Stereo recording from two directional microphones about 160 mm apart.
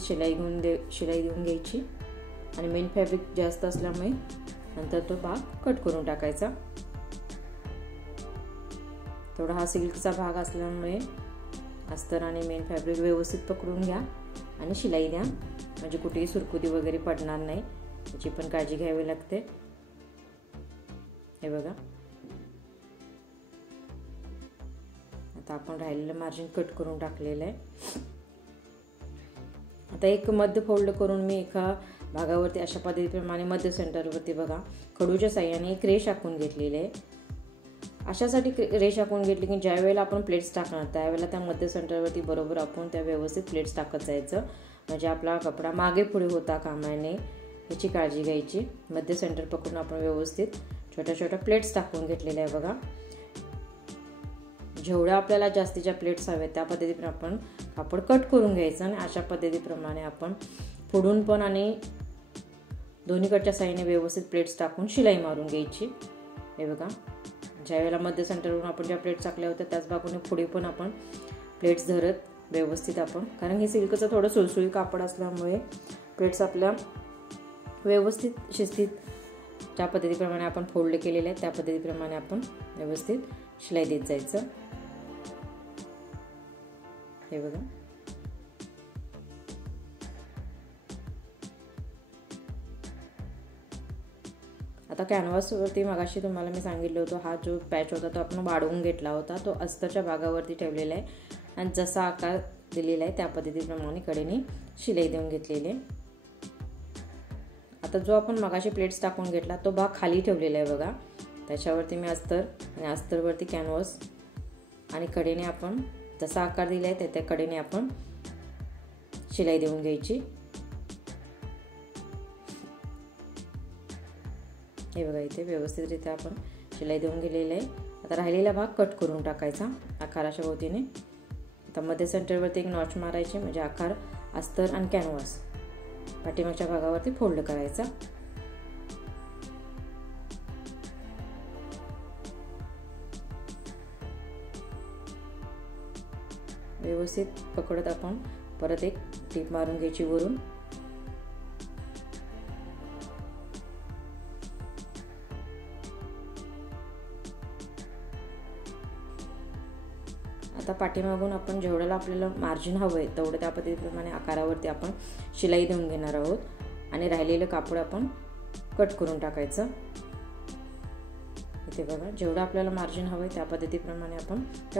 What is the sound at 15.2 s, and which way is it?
Speech, centre (ahead or behind).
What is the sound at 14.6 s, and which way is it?
A woman's voice, 15° right (ahead or behind).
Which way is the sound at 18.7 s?
10° right (ahead or behind).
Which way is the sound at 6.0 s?
10° right (ahead or behind).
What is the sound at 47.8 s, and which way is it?
Speech, 15° right (ahead or behind).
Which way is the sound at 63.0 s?
10° right (ahead or behind).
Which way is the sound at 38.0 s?
15° right (ahead or behind).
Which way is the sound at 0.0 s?
15° right (ahead or behind).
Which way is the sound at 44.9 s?
15° right (ahead or behind).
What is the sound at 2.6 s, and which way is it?
A woman's voice, 15° right (ahead or behind).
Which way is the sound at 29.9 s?
10° right (ahead or behind).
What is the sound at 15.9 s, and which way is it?
A woman's voice, 15° right (ahead or behind).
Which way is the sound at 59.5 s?
Centre (ahead or behind).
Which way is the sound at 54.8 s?
15° right (ahead or behind).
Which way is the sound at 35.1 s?
10° right (ahead or behind).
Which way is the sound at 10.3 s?
15° right (ahead or behind).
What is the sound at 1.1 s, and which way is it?
Music, centre (ahead or behind).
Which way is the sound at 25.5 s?
10° right (ahead or behind).